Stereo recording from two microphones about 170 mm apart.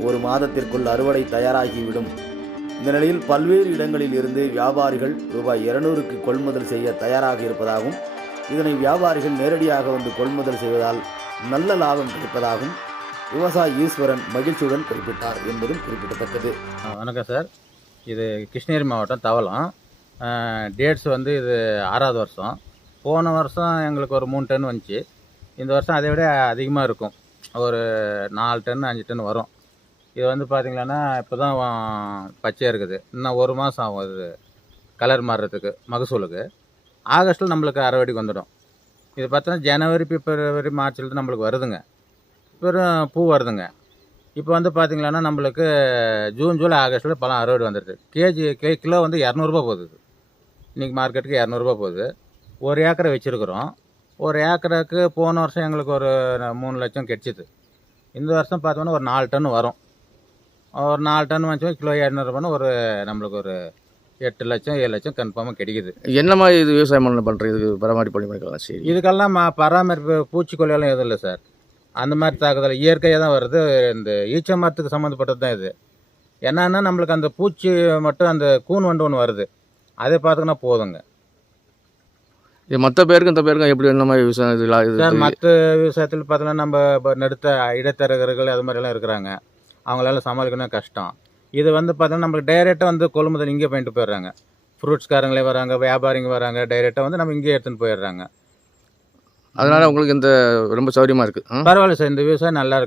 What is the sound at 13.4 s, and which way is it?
Speech, 15° right (ahead or behind).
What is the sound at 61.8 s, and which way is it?
A man's voice, 5° left (ahead or behind).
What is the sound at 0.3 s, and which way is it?
Speech, 15° right (ahead or behind).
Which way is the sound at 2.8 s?
15° right (ahead or behind).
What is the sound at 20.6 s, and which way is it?
Speech, 5° left (ahead or behind).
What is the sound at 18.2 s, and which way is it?
Speech, 5° left (ahead or behind).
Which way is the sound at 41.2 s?
5° left (ahead or behind).